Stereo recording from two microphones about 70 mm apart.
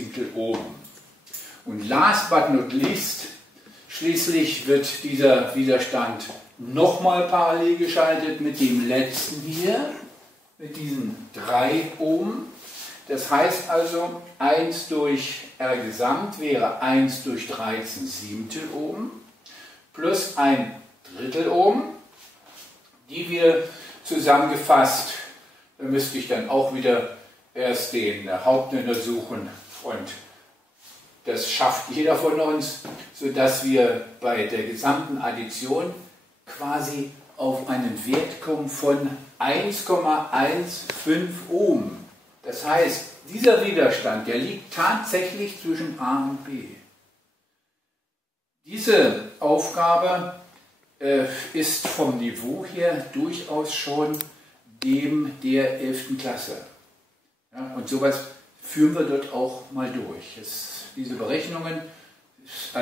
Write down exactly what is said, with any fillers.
Winkel oben. Und last but not least, schließlich wird dieser Widerstand nochmal parallel geschaltet mit dem letzten hier, mit diesen drei Ohm. Das heißt also, eins durch R Gesamt wäre eins durch dreizehn Siebtel Ohm plus ein Drittel Ohm, die wir zusammengefasst, da müsste ich dann auch wieder erst den Hauptnenner suchen und das schafft jeder von uns, sodass wir bei der gesamten Addition quasi auf einen Wert kommen von eins Komma fünfzehn Ohm. Das heißt, dieser Widerstand, der liegt tatsächlich zwischen A und B. Diese Aufgabe äh, ist vom Niveau her durchaus schon dem der elften Klasse. Ja, und sowas führen wir dort auch mal durch. Es, diese Berechnungen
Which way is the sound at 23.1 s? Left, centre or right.
Centre.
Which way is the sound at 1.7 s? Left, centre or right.
Centre.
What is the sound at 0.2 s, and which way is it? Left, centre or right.
Speech, centre.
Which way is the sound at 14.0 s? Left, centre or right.
Centre.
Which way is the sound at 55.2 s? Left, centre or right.
Centre.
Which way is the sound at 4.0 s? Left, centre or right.
Centre.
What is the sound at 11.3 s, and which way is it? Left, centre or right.
Speech, centre.